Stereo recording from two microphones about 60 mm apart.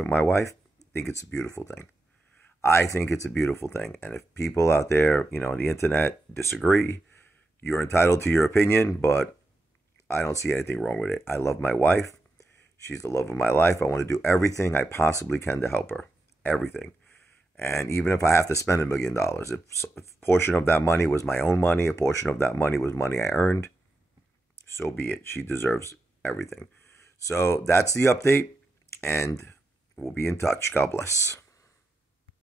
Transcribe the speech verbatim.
My wife think it's a beautiful thing. I think it's a beautiful thing. And if people out there, you know, on the internet disagree, you're entitled to your opinion, but I don't see anything wrong with it. I love my wife. She's the love of my life. I want to do everything I possibly can to help her. Everything. And even if I have to spend a million dollars, if a portion of that money was my own money, a portion of that money was money I earned, so be it. She deserves everything. So that's the update, and we'll be in touch. God bless.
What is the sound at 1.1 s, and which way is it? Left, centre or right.
Speech, left.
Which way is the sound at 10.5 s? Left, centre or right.
Left.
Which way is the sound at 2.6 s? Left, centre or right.
Left.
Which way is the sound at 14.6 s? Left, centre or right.
Left.